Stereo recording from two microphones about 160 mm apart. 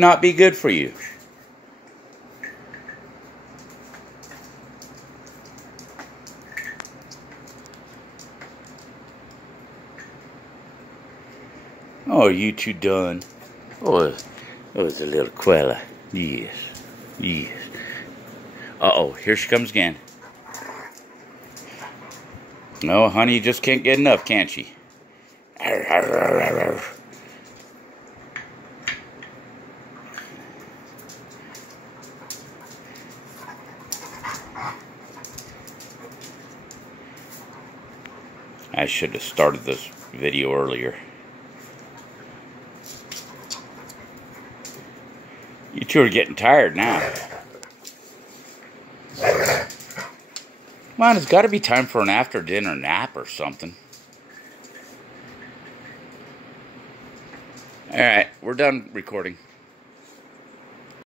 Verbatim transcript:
not be good for you. Oh, you two done? Oh, oh, it's a little Quella. Yes, yes. Uh-oh, here she comes again. No, honey, you just can't get enough, can't she? Arr, arr, arr, arr, arr. I should have started this video earlier. You two are getting tired now. Come on, it's got to be time for an after-dinner nap or something. Alright, we're done recording.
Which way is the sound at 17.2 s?
15° left (ahead or behind).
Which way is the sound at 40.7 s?
Centre (ahead or behind).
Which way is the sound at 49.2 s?
Centre (ahead or behind).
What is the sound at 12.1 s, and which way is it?
Speech, 5° left (ahead or behind).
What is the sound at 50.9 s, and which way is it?
Speech, 5° right (ahead or behind).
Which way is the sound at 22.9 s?
10° left (ahead or behind).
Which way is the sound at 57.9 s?
5° right (ahead or behind).